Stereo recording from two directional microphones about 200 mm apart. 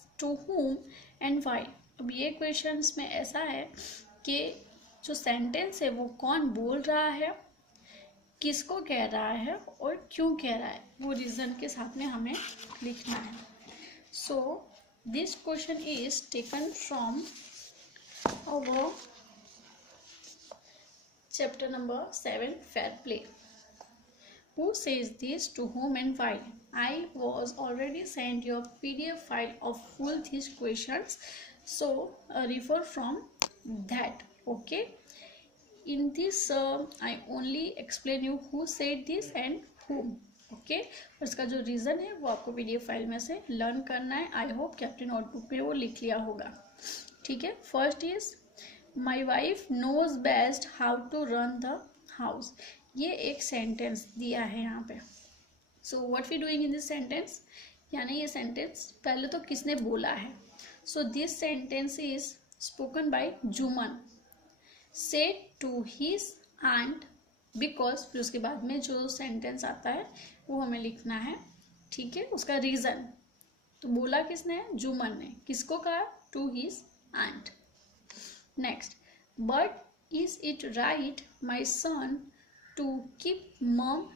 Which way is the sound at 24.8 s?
50° left (ahead or behind).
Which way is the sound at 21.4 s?
50° left (ahead or behind).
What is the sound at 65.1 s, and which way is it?
A woman's voice, 50° left (ahead or behind).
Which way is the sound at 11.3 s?
55° left (ahead or behind).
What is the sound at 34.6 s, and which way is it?
A woman's voice, 50° left (ahead or behind).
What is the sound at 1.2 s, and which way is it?
Speech, 45° left (ahead or behind).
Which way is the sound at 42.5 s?
50° left (ahead or behind).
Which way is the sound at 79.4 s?
50° left (ahead or behind).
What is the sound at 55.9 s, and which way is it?
A woman's voice, 50° left (ahead or behind).